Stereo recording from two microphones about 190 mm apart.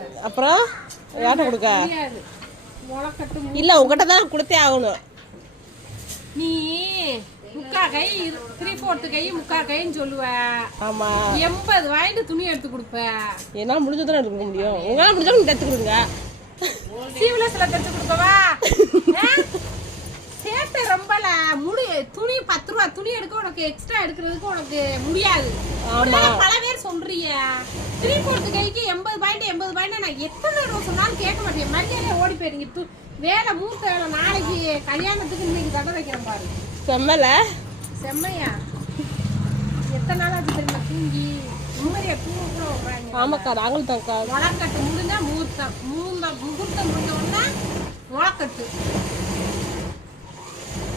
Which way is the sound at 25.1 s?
25° right (ahead or behind).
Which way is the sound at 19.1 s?
15° right (ahead or behind).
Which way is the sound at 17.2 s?
15° right (ahead or behind).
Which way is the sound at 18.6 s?
30° right (ahead or behind).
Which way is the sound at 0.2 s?
25° right (ahead or behind).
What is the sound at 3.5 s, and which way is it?
Speech, 25° right (ahead or behind).